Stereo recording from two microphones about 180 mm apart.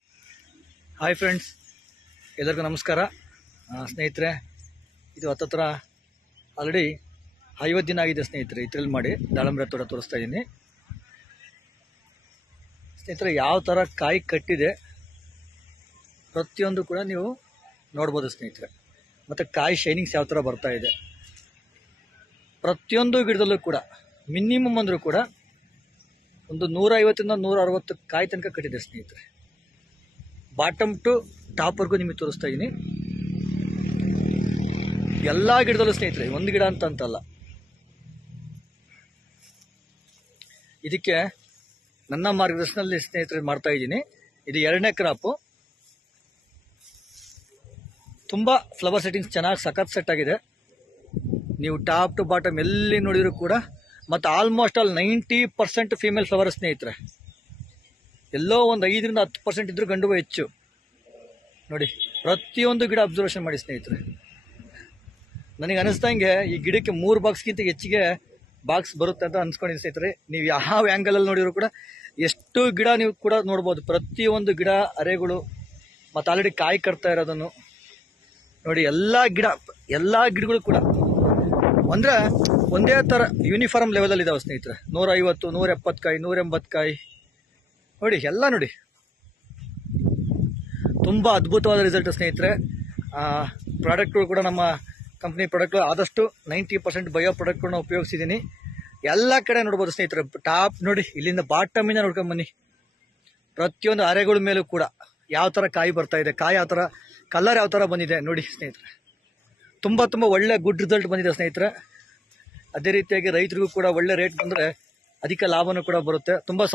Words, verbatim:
Hi friends, ಎಲ್ಲರಿಗೂ ನಮಸ್ಕಾರ. ಸ್ನೇಹಿತರೆ, ಇದು ಹತ್ತತ್ರ ಆಲ್ರೆಡಿ ಐವತ್ತು ದಿನ ಆಗಿದೆ ಸ್ನೇಹಿತರೆ. ಇದ್ರಲ್ಲಿ ಮಾಡಿ ದಾಳಂಬ್ರೆ ತೋಟ ತೋರಿಸ್ತಾ ಇದ್ದೀನಿ ಸ್ನೇಹಿತರೆ. ಯಾವ ಥರ ಕಾಯಿ ಕಟ್ಟಿದೆ ಪ್ರತಿಯೊಂದು ಕೂಡ ನೀವು ನೋಡ್ಬೋದು ಸ್ನೇಹಿತರೆ. ಮತ್ತು ಕಾಯಿ ಶೈನಿಂಗ್ಸ್ ಯಾವ ಥರ ಬರ್ತಾ ಇದೆ ಪ್ರತಿಯೊಂದು ಗಿಡದಲ್ಲೂ ಕೂಡ ಮಿನಿಮಮ್ ಅಂದರೂ ಕೂಡ ಒಂದು ನೂರ ಐವತ್ತರಿಂದ ನೂರ ಅರವತ್ತು ಕಾಯಿ ತನಕ ಕಟ್ಟಿದೆ ಸ್ನೇಹಿತರೆ. ಬಾಟಮ್ ಟು ಟಾಪ್ವರೆಗೂ ನಿಮಗೆ ತೋರಿಸ್ತಾ ಇದ್ದೀನಿ. ಎಲ್ಲ ಗಿಡದಲ್ಲೂ ಸ್ನೇಹಿತರೆ, ಒಂದು ಗಿಡ ಅಂತ ಅಂತಲ್ಲ. ಇದಕ್ಕೆ ನನ್ನ ಮಾರ್ಗದರ್ಶನದಲ್ಲಿ ಸ್ನೇಹಿತರೆ ಮಾಡ್ತಾ ಇದ್ದೀನಿ. ಇದು ಎರಡನೇ ಕ್ರಾಪು. ತುಂಬ ಫ್ಲವರ್ ಸೆಟ್ಟಿಂಗ್ಸ್ ಚೆನ್ನಾಗಿ ಸಖತ್ ಸೆಟ್ ಆಗಿದೆ. ನೀವು ಟಾಪ್ ಟು ಬಾಟಮ್ ಎಲ್ಲಿ ನೋಡಿದ್ರು ಕೂಡ, ಮತ್ತು almost all ninety percent female flower ಸ್ನೇಹಿತರೆ. ಎಲ್ಲೋ ಒಂದು ಐದರಿಂದ ಹತ್ತು ಪರ್ಸೆಂಟ್ ಇದ್ರೂ ಗಂಡು ಹೆಚ್ಚು. ನೋಡಿ, ಪ್ರತಿಯೊಂದು ಗಿಡ ಅಬ್ಸರ್ವೇಷನ್ ಮಾಡಿ ಸ್ನೇಹಿತರೆ. ನನಗೆ ಅನಿಸ್ದಂಗೆ ಈ ಗಿಡಕ್ಕೆ ಮೂರು ಬಾಕ್ಸ್ಗಿಂತ ಹೆಚ್ಚಿಗೆ ಬಾಕ್ಸ್ ಬರುತ್ತೆ ಅಂತ ಅನ್ಸ್ಕೊಂಡಿದ್ದೀನಿ ಸ್ನೇಹಿತರೆ. ನೀವು ಯಾವ ಆ್ಯಂಗಲಲ್ಲಿ ನೋಡಿದ್ರು ಕೂಡ ಎಷ್ಟು ಗಿಡ ನೀವು ಕೂಡ ನೋಡ್ಬೋದು. ಪ್ರತಿಯೊಂದು ಗಿಡ ಅರೆಗಳು ಮತ್ತು ಆಲ್ರೆಡಿ ಕಾಯಿ ಕಟ್ತಾ ಇರೋದನ್ನು ನೋಡಿ. ಎಲ್ಲ ಗಿಡ ಎಲ್ಲ ಗಿಡಗಳು ಕೂಡ ಅಂದರೆ ಒಂದೇ ಥರ ಯೂನಿಫಾರ್ಮ್ ಲೆವೆಲಲ್ಲಿ ಇದಾವೆ ಸ್ನೇಹಿತರೆ. ನೂರ ಐವತ್ತು ನೂರ ಎಪ್ಪತ್ತು ಕಾಯಿ ನೂರ ಎಂಬತ್ತು ಕಾಯಿ ನೋಡಿ, ಎಲ್ಲ ನೋಡಿ. ತುಂಬ ಅದ್ಭುತವಾದ ರಿಸಲ್ಟ್ ಸ್ನೇಹಿತರೆ. ಪ್ರಾಡಕ್ಟ್ಗಳು ಕೂಡ ನಮ್ಮ ಕಂಪ್ನಿ ಪ್ರಾಡಕ್ಟ್ಗಳು ಆದಷ್ಟು ನೈಂಟಿ ಪರ್ಸೆಂಟ್ ಬಯೋ ಪ್ರಾಡಕ್ಟ್ಗಳನ್ನ ಉಪಯೋಗಿಸಿದ್ದೀನಿ. ಎಲ್ಲ ಕಡೆ ನೋಡ್ಬೋದು ಸ್ನೇಹಿತರೆ. ಟಾಪ್ ನೋಡಿ, ಇಲ್ಲಿಂದ ಬಾಟಮಿಂದ ನೋಡ್ಕೊಂಬನ್ನಿ. ಪ್ರತಿಯೊಂದು ಅರೆಗಳ ಮೇಲೂ ಕೂಡ ಯಾವ ಥರ ಕಾಯಿ ಬರ್ತಾ ಇದೆ, ಕಾಯಿ ಯಾವ ಥರ ಕಲರ್ ಯಾವ ಥರ ಬಂದಿದೆ ನೋಡಿ ಸ್ನೇಹಿತರೆ. ತುಂಬ ತುಂಬ ಒಳ್ಳೆ ಗುಡ್ ರಿಸಲ್ಟ್ ಬಂದಿದೆ ಸ್ನೇಹಿತರೆ. ಅದೇ ರೀತಿಯಾಗಿ ರೈತರಿಗೂ ಕೂಡ ಒಳ್ಳೆ ರೇಟ್ ಬಂದರೆ ಅಧಿಕ ಲಾಭನೂ ಕೂಡ ಬರುತ್ತೆ. ತುಂಬ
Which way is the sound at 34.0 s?
50° left (ahead or behind).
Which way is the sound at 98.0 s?
20° right (ahead or behind).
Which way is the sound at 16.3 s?
Centre (ahead or behind).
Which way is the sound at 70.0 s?
10° right (ahead or behind).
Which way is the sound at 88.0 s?
Centre (ahead or behind).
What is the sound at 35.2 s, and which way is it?
A man's voice, 10° right (ahead or behind).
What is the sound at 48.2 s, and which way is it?
A man's voice, 5° left (ahead or behind).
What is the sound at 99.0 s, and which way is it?
Speech, centre (ahead or behind).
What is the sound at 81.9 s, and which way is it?
A man's voice, 20° right (ahead or behind).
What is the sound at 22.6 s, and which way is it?
Speech, 5° left (ahead or behind).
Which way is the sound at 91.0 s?
10° right (ahead or behind).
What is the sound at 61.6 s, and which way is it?
A man's voice, centre (ahead or behind).